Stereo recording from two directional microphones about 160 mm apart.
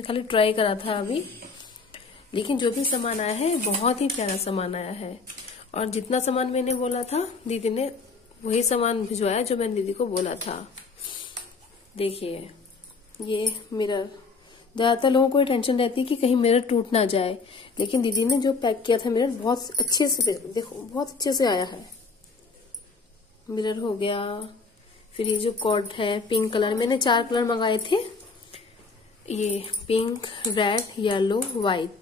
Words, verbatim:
खाली ट्राई करा था अभी, लेकिन जो भी सामान आया है बहुत ही प्यारा सामान आया है। और जितना सामान मैंने बोला था दीदी ने वही सामान भिजवाया जो मैंने दीदी को बोला था। देखिए ये मिरर, ज्यादातर लोगों को टेंशन रहती है कि कहीं मिरर टूट ना जाए, लेकिन दीदी ने जो पैक किया था मिरर बहुत अच्छे से, देखो बहुत अच्छे से आया है। मिरर हो गया, फिर ये जो कॉर्ड है पिंक कलर, मैंने चार कलर मंगाए थे, ये पिंक, रेड, येलो, व्हाइट,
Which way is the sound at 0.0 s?
35° left (ahead or behind).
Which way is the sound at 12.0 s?
35° left (ahead or behind).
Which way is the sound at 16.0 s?
35° left (ahead or behind).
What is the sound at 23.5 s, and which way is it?
A woman's voice, 30° left (ahead or behind).